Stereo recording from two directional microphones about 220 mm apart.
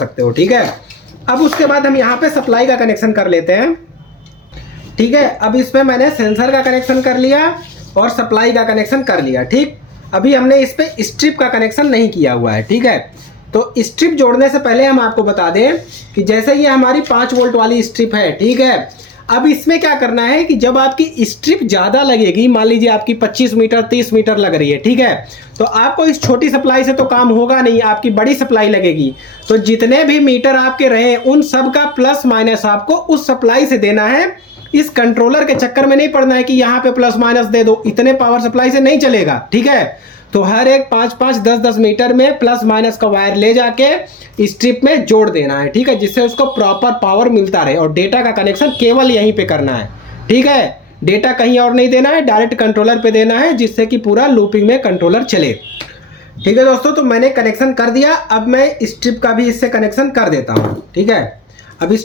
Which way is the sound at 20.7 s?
50° left (ahead or behind).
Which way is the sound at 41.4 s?
40° left (ahead or behind).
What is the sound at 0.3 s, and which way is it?
Speech, 50° left (ahead or behind).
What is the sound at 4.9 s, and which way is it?
Speech, 50° left (ahead or behind).